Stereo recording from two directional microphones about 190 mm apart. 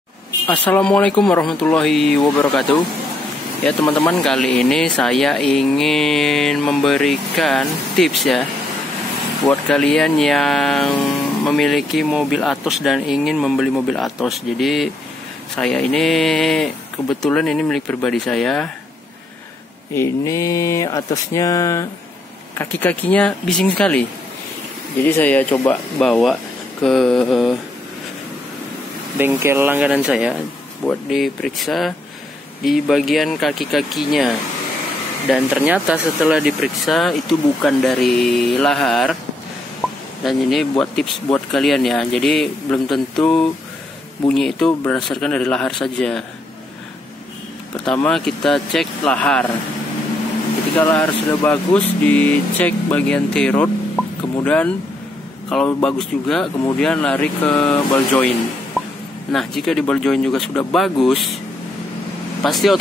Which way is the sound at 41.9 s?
Centre (ahead or behind).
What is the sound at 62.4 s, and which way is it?
Speech, centre (ahead or behind).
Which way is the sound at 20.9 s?
15° left (ahead or behind).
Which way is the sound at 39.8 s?
Centre (ahead or behind).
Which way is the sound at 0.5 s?
5° left (ahead or behind).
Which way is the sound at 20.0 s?
15° left (ahead or behind).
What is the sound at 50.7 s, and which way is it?
Speech, 10° left (ahead or behind).